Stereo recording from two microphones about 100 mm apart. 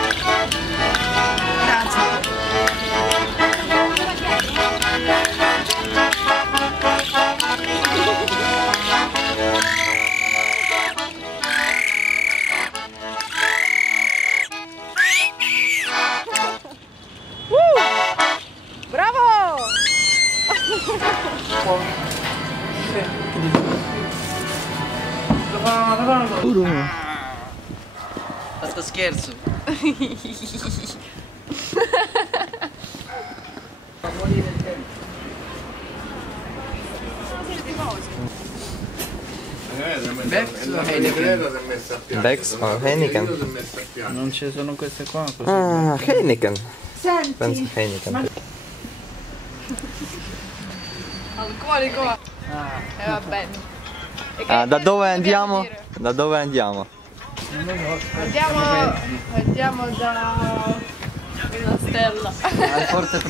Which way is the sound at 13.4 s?
Centre (ahead or behind).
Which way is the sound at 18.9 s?
10° right (ahead or behind).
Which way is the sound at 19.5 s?
5° left (ahead or behind).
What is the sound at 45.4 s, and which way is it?
Speech, 15° left (ahead or behind).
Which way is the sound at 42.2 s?
15° left (ahead or behind).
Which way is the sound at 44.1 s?
20° right (ahead or behind).